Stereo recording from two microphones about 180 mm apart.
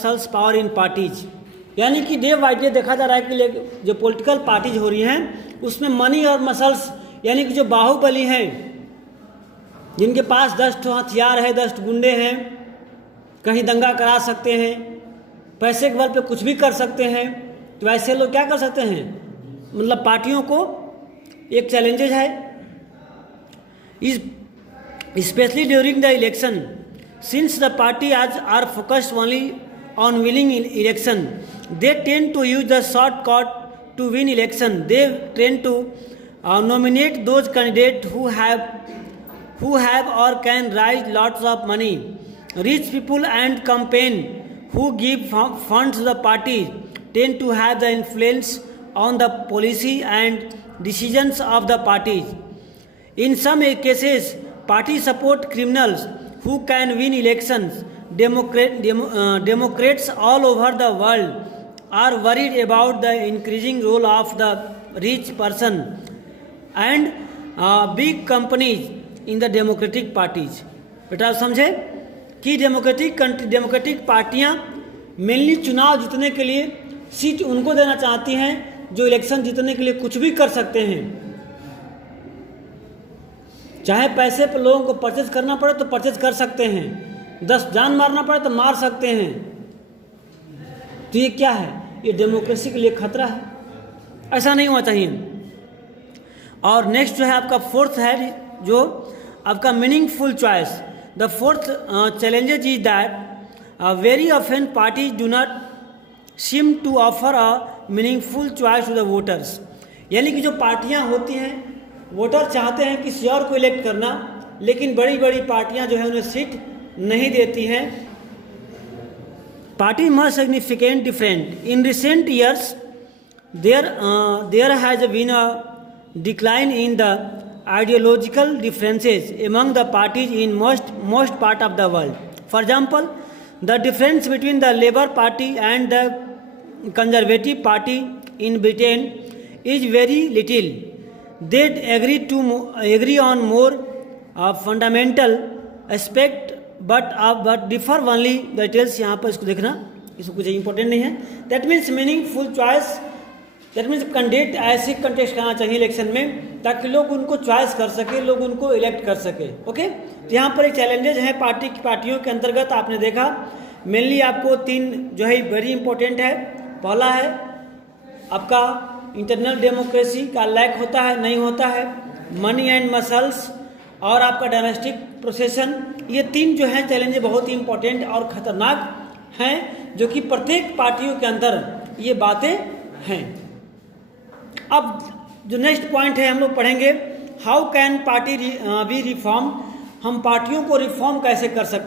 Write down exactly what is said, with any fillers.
Sales power in parties, यानी कि day by day देखा जा रहा है कि जो पॉलिटिकल पार्टीज हो रही हैं उसमें मनी और मसल्स, यानी कि जो बाहुबली हैं, जिनके पास दस ठो हथियार है, दस गुंडे हैं, कहीं दंगा करा सकते हैं, पैसे के बल पे कुछ भी कर सकते हैं, तो ऐसे लोग क्या कर सकते हैं, मतलब पार्टियों को एक चैलेंजेस है। इस specially during the election since the party आज are focused only on winning election, they tend to use the shortcut to win election. They tend to uh, nominate those candidates who have who have or can raise lots of money, rich people and campaign who give funds to the party tend to have the influence on the policy and decisions of the parties. In some cases, party support criminals who can win elections. Democrat, Demo, uh, Democrats all over the world are worried about the increasing role of the rich person and uh, big companies in the democratic parties. बेटा समझे कि democratic country democratic पार्टियां mainly चुनाव जीतने के लिए seat उनको देना चाहती हैं जो इलेक्शन जीतने के लिए कुछ भी कर सकते हैं, चाहे पैसे पर लोगों को परचेज करना पड़े तो परचेज कर सकते हैं, दस जान मारना पड़े तो मार सकते हैं। तो ये क्या है, ये डेमोक्रेसी के लिए खतरा है, ऐसा नहीं होना चाहिए। और नेक्स्ट जो है आपका फोर्थ है जो आपका meaningful choice. The fourth challenges is that very often parties do not seem to offer a meaningful choice to the voters, यानी कि जो पार्टियां होती हैं वोटर चाहते हैं किसी और को इलेक्ट करना, लेकिन बड़ी बड़ी पार्टियां जो है उन्हें सीट नहीं देती हैं। Party must significant different in recent years there there has been a decline in the ideological differences among the parties in most most part of the world. For example the difference between the labour party and the conservative party in Britain is very little. They agree to agree on more fundamental aspect but आप but differ only the details. यहाँ पर इसको देखना, इसको कुछ important नहीं है। That means meaningful choice, that means candidate ऐसे कंटेस्ट करना चाहिए इलेक्शन में ताकि लोग उनको चॉइस कर सके, लोग उनको इलेक्ट कर सके। ओके, तो यहाँ पर एक चैलेंजेज है पार्टी की पार्टियों के अंतर्गत। आपने देखा मेनली आपको तीन जो है वेरी इंपॉर्टेंट है। पहला है आपका इंटरनल डेमोक्रेसी का लैक होता है, नहीं होता है, मनी एंड मसल्स और आपका डायनेस्टिक प्रोसेशन। ये तीन जो है चैलेंज बहुत ही इंपॉर्टेंट और ख़तरनाक हैं, जो कि प्रत्येक पार्टियों के अंदर ये बातें हैं। अब जो नेक्स्ट पॉइंट है हम लोग पढ़ेंगे, how can party B reform, हम पार्टियों को रिफॉर्म कैसे कर सकते हैं।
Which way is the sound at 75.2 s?
40° right (ahead or behind).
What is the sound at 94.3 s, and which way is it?
A man's voice, 45° right (ahead or behind).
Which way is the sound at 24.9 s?
50° right (ahead or behind).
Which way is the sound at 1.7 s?
30° right (ahead or behind).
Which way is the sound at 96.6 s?
55° right (ahead or behind).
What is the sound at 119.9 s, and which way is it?
A man's voice, 50° right (ahead or behind).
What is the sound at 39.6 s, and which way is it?
A man's voice, 55° right (ahead or behind).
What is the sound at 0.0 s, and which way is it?
A man's voice, 50° right (ahead or behind).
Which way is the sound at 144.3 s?
45° right (ahead or behind).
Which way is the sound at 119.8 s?
55° right (ahead or behind).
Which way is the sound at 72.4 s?
50° right (ahead or behind).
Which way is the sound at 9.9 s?
40° right (ahead or behind).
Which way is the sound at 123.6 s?
50° right (ahead or behind).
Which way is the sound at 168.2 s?
35° right (ahead or behind).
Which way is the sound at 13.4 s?
40° right (ahead or behind).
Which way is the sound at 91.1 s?
35° right (ahead or behind).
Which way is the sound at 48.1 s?
55° right (ahead or behind).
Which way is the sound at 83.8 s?
35° right (ahead or behind).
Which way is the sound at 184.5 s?
35° right (ahead or behind).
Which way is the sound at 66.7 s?
60° right (ahead or behind).